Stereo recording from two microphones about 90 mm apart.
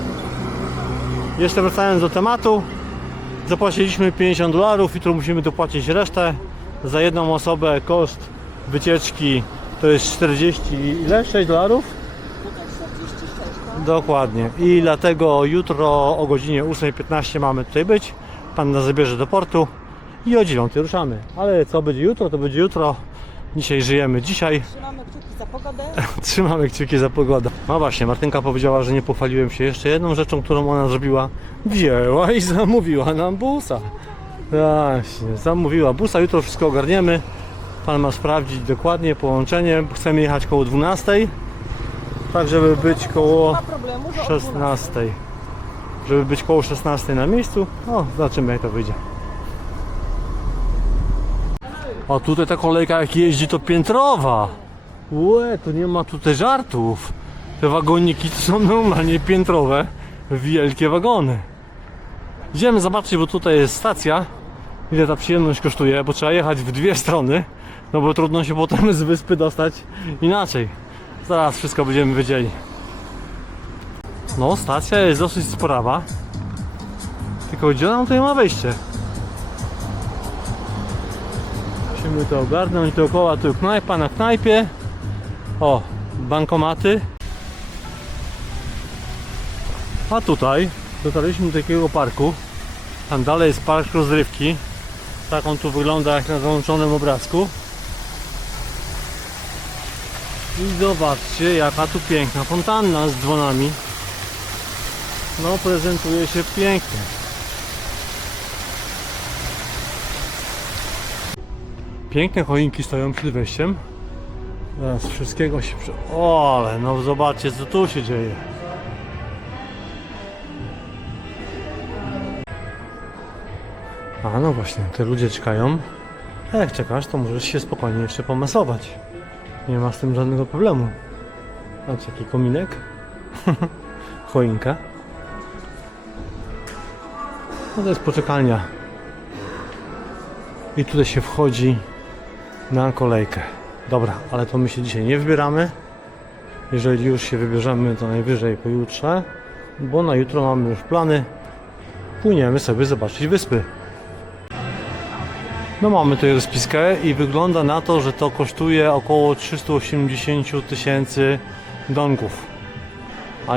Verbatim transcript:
Jeszcze wracając do tematu, zapłaciliśmy pięćdziesiąt dolarów, jutro musimy dopłacić resztę. Za jedną osobę koszt wycieczki to jest czterdzieści, ile? sześć dolarów? Dokładnie. I dlatego jutro o godzinie ósmej piętnaście mamy tutaj być. Pan nas zabierze do portu i o dziewiątej ruszamy. Ale co będzie jutro, to będzie jutro. Dzisiaj żyjemy dzisiaj. Trzymamy kciuki za pogodę. Trzymamy kciuki za pogodę. No właśnie, Martynka powiedziała, że nie pochwaliłem się jeszcze jedną rzeczą, którą ona zrobiła. Wzięła i zamówiła nam busa. Właśnie, zamówiła busa. Jutro wszystko ogarniemy. Pan ma sprawdzić dokładnie połączenie. Chcemy jechać koło dwunastej. Tak, żeby być koło szesnastej. Żeby być koło szesnastej na miejscu. O, zobaczymy, jak to wyjdzie. A tutaj ta kolejka jak jeździ, to piętrowa. Łe, to nie ma tutaj żartów. Te wagoniki to są normalnie piętrowe, wielkie wagony. Idziemy zobaczyć, bo tutaj jest stacja. Ile ta przyjemność kosztuje, bo trzeba jechać w dwie strony. No bo trudno się potem z wyspy dostać inaczej. Zaraz wszystko będziemy wiedzieli. No, stacja jest dosyć sporawa. Tylko gdzie nam tutaj ma wejście? Musimy to ogarnąć dookoła, tu knajpa na knajpie. O, bankomaty. A tutaj dotarliśmy do takiego parku. Tam dalej jest park rozrywki. Tak on tu wygląda jak na załączonym obrazku. I zobaczcie, jaka tu piękna fontanna z dzwonami. No, prezentuje się pięknie. Piękne choinki stoją przed wejściem. Teraz wszystkiego się przy... O, ale no zobaczcie, co tu się dzieje. A no właśnie, te ludzie czekają. A jak czekasz, to możesz się spokojnie jeszcze pomasować. Nie ma z tym żadnego problemu. Patrz, jaki kominek. Choinka. No to jest poczekalnia. I tutaj się wchodzi na kolejkę. Dobra, ale to my się dzisiaj nie wybieramy. Jeżeli już się wybierzemy, to najwyżej pojutrze. Bo na jutro mamy już plany. Płyniemy sobie zobaczyć wyspy. No mamy tutaj rozpiskę i wygląda na to, że to kosztuje około trzysta osiemdziesiąt tysięcy donków.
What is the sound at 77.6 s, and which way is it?
Speech, 20° left (ahead or behind).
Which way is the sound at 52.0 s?
15° left (ahead or behind).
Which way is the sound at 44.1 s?
20° left (ahead or behind).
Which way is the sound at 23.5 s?
10° left (ahead or behind).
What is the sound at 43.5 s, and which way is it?
Vehicle, 40° left (ahead or behind).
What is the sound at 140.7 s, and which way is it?
Speech, 10° left (ahead or behind).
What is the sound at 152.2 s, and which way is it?
Speech, 5° right (ahead or behind).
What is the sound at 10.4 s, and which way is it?
Speech, 20° left (ahead or behind).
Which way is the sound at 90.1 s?
5° left (ahead or behind).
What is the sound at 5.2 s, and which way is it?
Speech, 20° left (ahead or behind).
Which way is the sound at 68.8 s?
20° left (ahead or behind).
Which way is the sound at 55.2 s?
30° left (ahead or behind).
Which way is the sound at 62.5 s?
5° left (ahead or behind).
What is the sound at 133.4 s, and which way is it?
Music, centre (ahead or behind).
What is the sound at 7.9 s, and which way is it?
Speech, 20° left (ahead or behind).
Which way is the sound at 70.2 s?
20° left (ahead or behind).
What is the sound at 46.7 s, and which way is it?
Speech, 20° left (ahead or behind).